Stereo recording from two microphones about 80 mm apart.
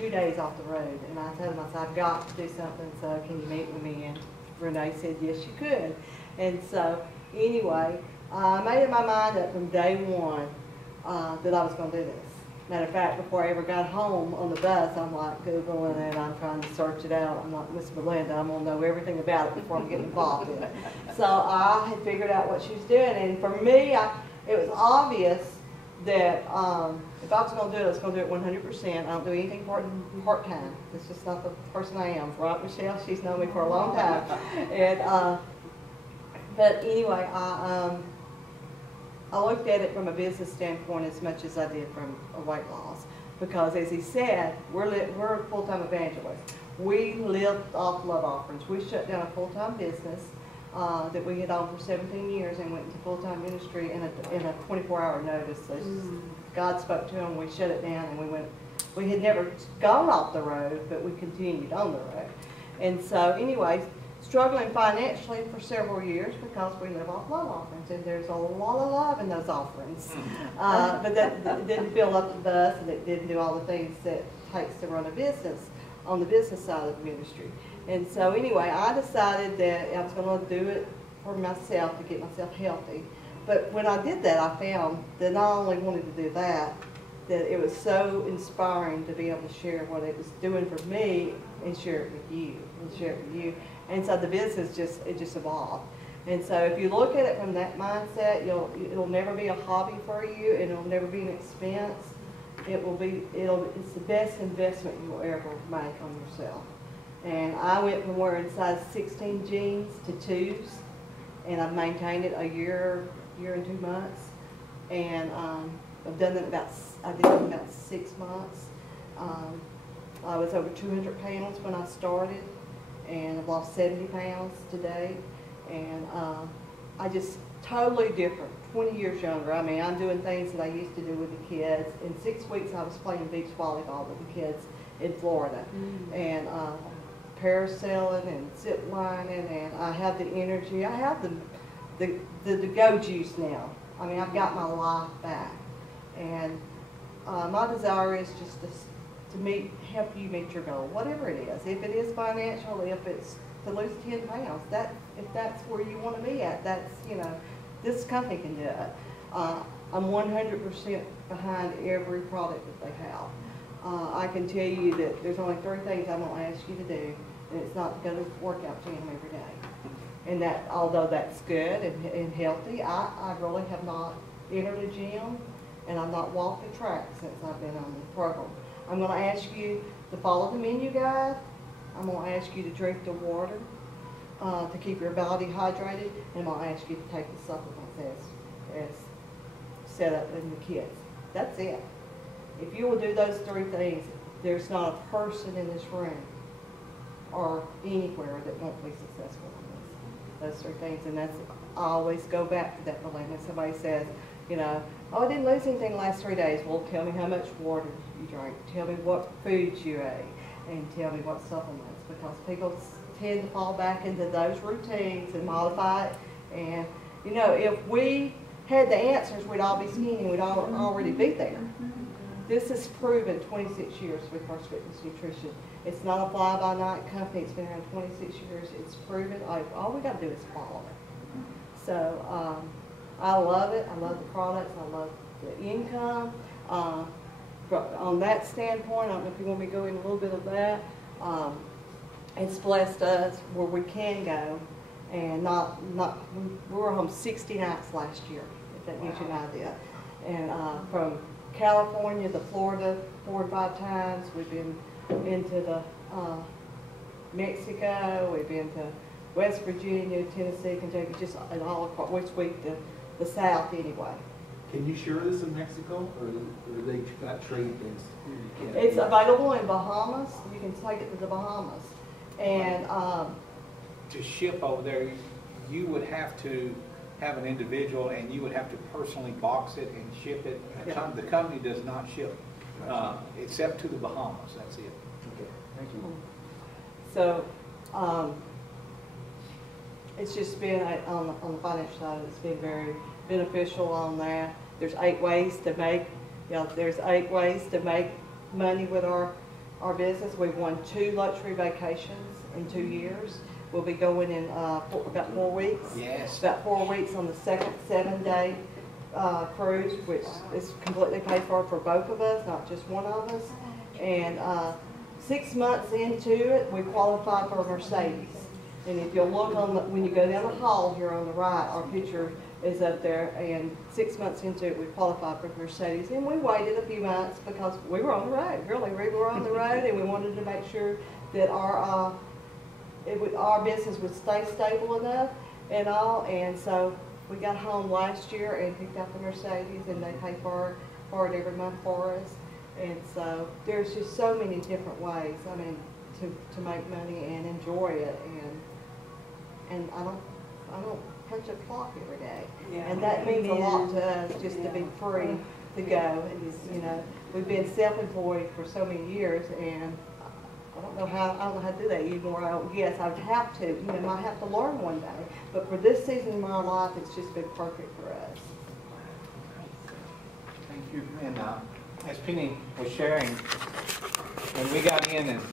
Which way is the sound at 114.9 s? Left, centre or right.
Centre.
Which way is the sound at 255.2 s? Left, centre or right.
Centre.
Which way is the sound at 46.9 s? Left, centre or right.
Centre.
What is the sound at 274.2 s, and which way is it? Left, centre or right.
A man's voice, centre.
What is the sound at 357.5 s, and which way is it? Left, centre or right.
Speech, centre.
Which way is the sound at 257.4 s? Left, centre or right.
Centre.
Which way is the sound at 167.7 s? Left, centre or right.
Centre.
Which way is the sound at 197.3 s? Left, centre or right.
Centre.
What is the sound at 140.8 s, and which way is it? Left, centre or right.
A man's voice, centre.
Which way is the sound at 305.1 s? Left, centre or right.
Centre.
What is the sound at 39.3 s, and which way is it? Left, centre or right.
A woman's voice, centre.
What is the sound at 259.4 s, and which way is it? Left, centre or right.
Speech, centre.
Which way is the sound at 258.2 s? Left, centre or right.
Centre.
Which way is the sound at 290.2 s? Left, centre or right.
Centre.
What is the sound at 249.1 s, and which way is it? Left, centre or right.
A woman's voice, centre.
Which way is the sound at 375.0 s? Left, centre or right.
Centre.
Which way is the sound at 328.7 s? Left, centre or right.
Centre.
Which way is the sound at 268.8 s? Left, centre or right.
Centre.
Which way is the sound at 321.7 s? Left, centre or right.
Centre.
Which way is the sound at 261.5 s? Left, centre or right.
Centre.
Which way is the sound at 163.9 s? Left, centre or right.
Centre.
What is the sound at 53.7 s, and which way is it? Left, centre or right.
Speech, centre.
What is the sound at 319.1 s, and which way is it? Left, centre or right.
Speech, centre.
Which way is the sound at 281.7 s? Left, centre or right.
Centre.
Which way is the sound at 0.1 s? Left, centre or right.
Centre.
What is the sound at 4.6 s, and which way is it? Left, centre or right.
A woman's voice, centre.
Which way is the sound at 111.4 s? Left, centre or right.
Centre.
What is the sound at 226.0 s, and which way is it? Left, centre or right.
A woman's voice, centre.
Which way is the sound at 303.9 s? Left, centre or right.
Centre.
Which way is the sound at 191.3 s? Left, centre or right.
Centre.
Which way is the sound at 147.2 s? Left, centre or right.
Centre.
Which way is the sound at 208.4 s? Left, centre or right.
Centre.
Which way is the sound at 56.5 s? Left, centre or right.
Centre.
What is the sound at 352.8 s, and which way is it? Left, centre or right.
Speech, centre.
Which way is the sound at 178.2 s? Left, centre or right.
Centre.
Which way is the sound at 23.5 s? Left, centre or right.
Centre.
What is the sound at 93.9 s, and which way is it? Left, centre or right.
A woman's voice, centre.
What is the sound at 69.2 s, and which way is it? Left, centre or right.
Speech, centre.